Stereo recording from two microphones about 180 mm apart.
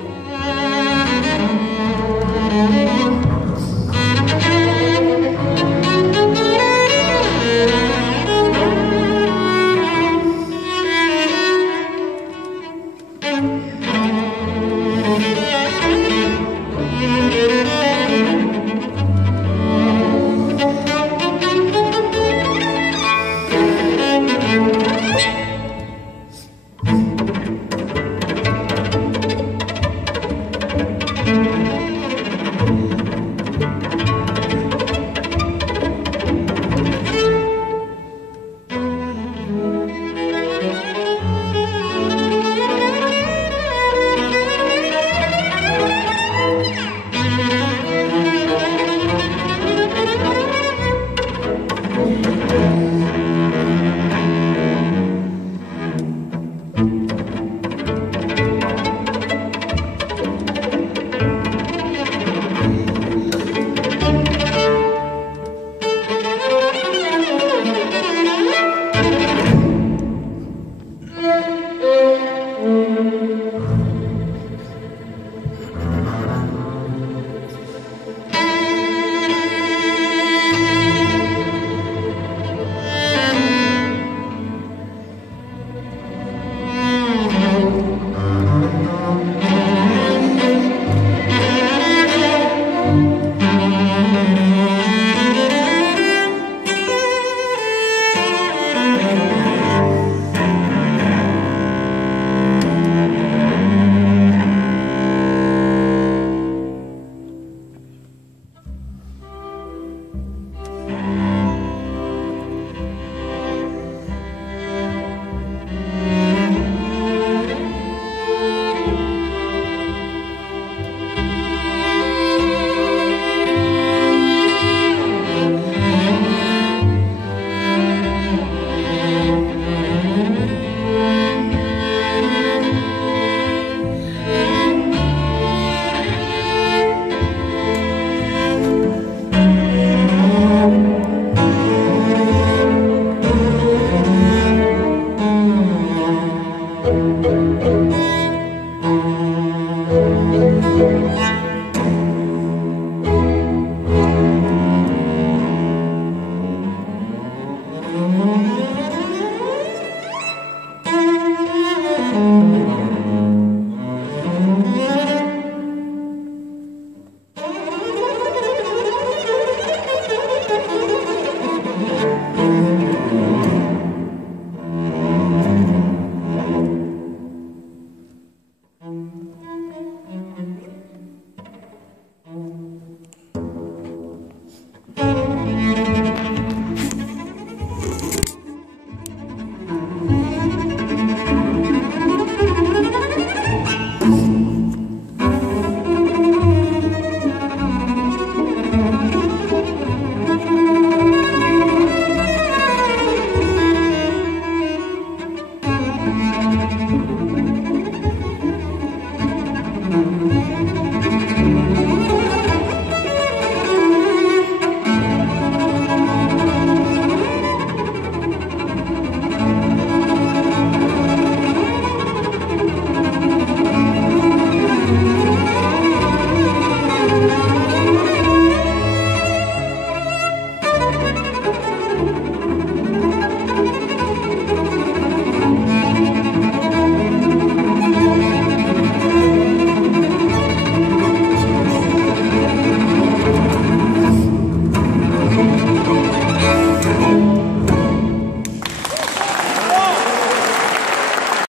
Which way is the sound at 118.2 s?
10° right (ahead or behind).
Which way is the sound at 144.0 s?
20° right (ahead or behind).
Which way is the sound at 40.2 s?
10° right (ahead or behind).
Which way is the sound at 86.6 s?
5° right (ahead or behind).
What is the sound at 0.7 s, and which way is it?
Music, 10° right (ahead or behind).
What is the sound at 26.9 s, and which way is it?
Music, 5° right (ahead or behind).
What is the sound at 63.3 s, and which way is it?
Cello, 5° right (ahead or behind).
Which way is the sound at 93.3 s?
5° right (ahead or behind).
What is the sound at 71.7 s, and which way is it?
Violin, 5° right (ahead or behind).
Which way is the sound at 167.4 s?
20° right (ahead or behind).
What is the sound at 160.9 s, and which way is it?
Cello, 15° right (ahead or behind).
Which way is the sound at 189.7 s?
20° right (ahead or behind).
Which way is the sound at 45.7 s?
10° right (ahead or behind).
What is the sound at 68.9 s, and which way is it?
Music, 5° right (ahead or behind).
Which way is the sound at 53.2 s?
5° right (ahead or behind).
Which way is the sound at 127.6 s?
5° right (ahead or behind).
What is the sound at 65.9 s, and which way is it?
Music, 5° right (ahead or behind).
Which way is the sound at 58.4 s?
5° right (ahead or behind).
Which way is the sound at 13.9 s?
5° right (ahead or behind).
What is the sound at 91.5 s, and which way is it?
Violin, 5° right (ahead or behind).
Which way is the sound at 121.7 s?
5° right (ahead or behind).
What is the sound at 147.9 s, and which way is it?
Music, 20° right (ahead or behind).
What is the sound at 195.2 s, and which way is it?
Cello, 10° right (ahead or behind).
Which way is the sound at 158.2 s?
20° right (ahead or behind).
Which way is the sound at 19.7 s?
5° right (ahead or behind).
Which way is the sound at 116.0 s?
5° right (ahead or behind).